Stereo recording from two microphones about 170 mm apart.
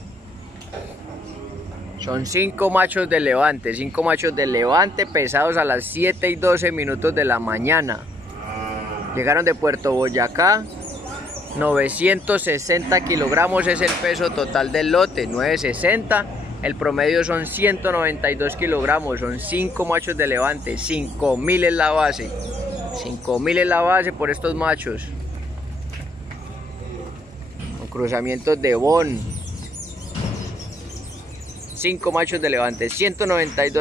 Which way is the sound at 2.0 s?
20° right (ahead or behind).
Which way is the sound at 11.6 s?
10° right (ahead or behind).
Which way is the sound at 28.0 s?
15° right (ahead or behind).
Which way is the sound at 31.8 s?
15° right (ahead or behind).